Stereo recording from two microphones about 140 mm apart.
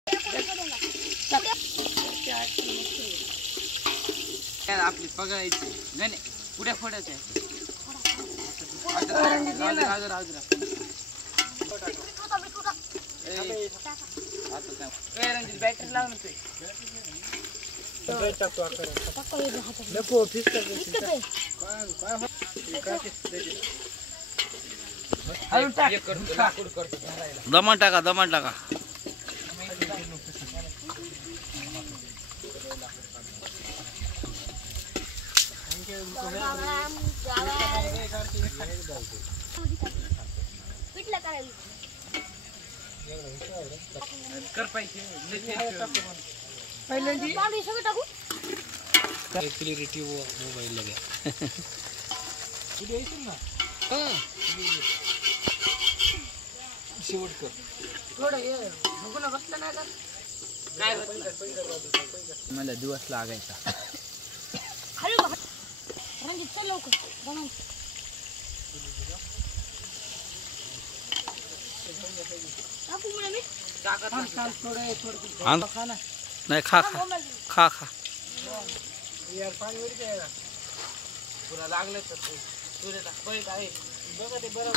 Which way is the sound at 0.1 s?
5° right (ahead or behind).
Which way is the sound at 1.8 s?
55° right (ahead or behind).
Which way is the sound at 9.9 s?
5° right (ahead or behind).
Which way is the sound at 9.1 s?
35° right (ahead or behind).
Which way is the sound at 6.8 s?
15° right (ahead or behind).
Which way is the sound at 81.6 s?
20° right (ahead or behind).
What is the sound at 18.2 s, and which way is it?
Speech, 30° left (ahead or behind).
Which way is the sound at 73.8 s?
20° right (ahead or behind).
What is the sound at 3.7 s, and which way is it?
Water, 50° right (ahead or behind).